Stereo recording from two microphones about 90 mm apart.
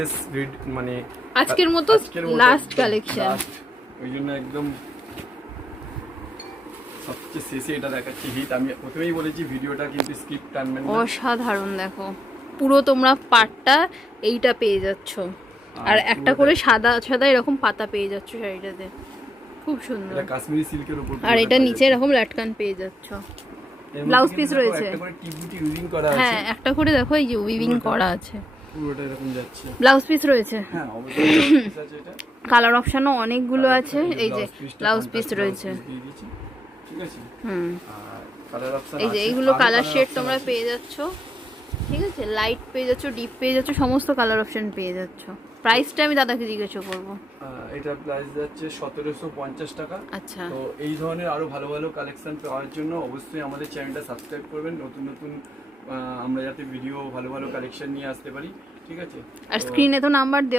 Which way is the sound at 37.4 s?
Centre (ahead or behind).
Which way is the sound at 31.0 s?
Centre (ahead or behind).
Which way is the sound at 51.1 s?
20° right (ahead or behind).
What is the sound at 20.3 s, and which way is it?
Speech, 40° right (ahead or behind).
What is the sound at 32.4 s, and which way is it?
Speech, 15° right (ahead or behind).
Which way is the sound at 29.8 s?
5° right (ahead or behind).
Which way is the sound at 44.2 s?
30° right (ahead or behind).